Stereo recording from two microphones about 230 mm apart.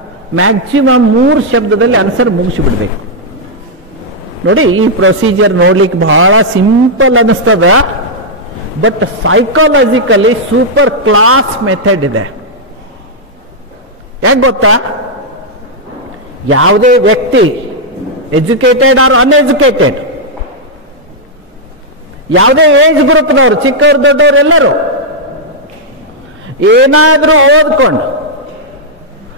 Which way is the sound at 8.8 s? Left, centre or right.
Right.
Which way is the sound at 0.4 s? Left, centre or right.
Right.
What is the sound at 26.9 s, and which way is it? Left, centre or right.
A man's voice, right.